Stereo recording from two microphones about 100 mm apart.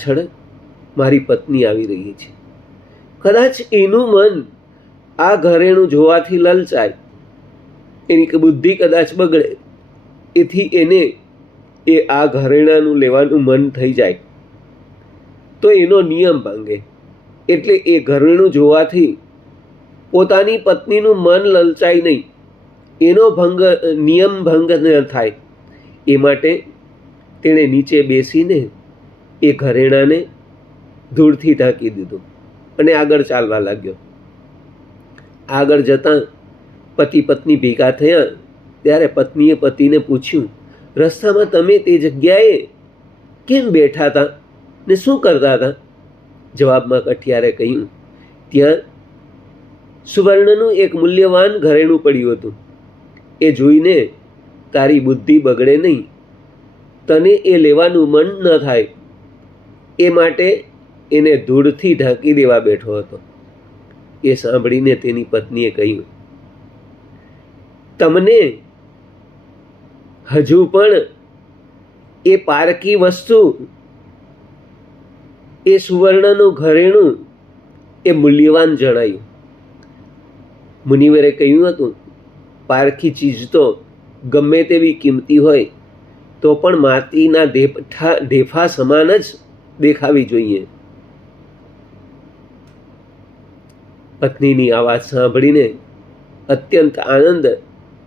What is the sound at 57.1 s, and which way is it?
Speech, 20° left (ahead or behind).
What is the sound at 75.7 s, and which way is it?
Speech, 20° left (ahead or behind).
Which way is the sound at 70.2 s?
20° left (ahead or behind).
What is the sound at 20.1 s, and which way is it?
A man's voice, 25° left (ahead or behind).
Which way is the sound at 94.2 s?
25° left (ahead or behind).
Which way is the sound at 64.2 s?
25° left (ahead or behind).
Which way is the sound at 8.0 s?
25° left (ahead or behind).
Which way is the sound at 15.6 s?
25° left (ahead or behind).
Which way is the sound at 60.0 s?
20° left (ahead or behind).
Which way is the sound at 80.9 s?
25° left (ahead or behind).